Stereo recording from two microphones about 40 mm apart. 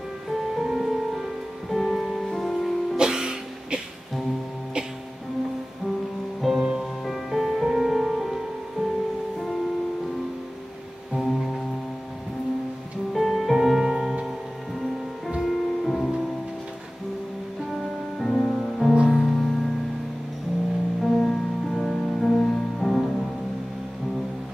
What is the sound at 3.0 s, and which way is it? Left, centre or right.
Music, centre.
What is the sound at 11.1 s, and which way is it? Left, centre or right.
Music, centre.